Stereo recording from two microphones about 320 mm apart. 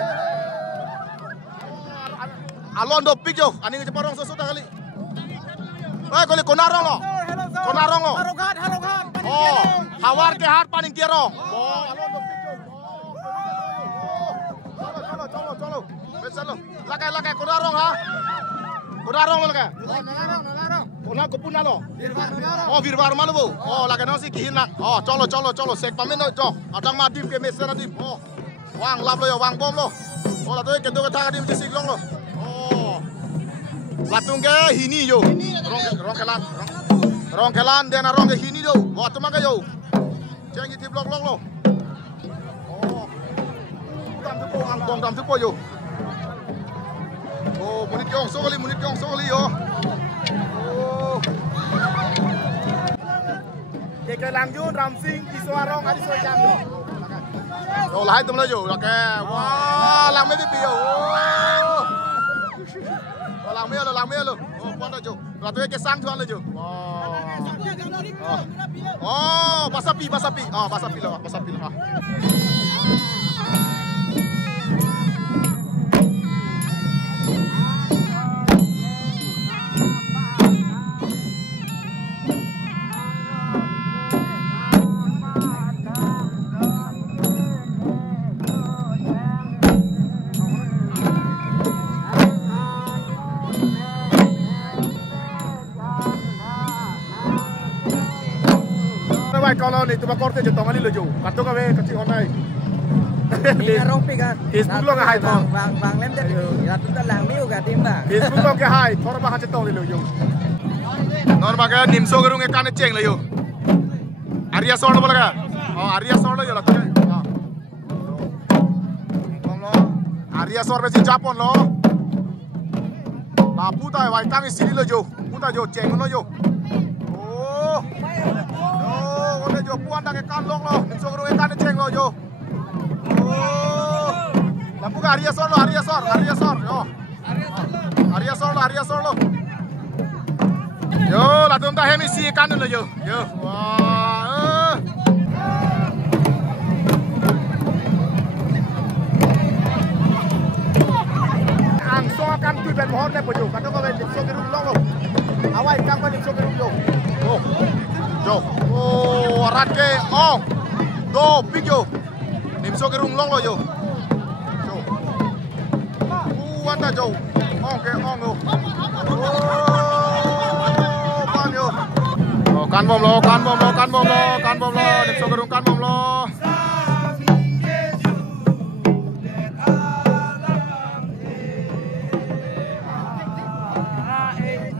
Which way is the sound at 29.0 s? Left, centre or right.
Centre.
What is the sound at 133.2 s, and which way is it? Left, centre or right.
Power windows, right.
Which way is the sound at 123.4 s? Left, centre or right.
Centre.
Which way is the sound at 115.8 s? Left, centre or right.
Centre.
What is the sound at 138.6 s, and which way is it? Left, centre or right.
Speech, centre.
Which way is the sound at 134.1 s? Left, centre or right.
Centre.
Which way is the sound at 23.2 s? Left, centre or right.
Centre.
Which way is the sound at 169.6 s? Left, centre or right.
Centre.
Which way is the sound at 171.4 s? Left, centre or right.
Centre.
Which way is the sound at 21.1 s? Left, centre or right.
Left.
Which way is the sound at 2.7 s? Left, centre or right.
Centre.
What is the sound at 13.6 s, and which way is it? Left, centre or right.
Run, centre.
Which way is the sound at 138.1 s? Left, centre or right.
Centre.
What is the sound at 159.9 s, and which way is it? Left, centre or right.
Speech, centre.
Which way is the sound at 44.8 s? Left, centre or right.
Centre.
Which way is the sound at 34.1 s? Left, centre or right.
Left.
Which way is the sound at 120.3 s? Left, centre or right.
Centre.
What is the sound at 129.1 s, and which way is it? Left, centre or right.
Speech, centre.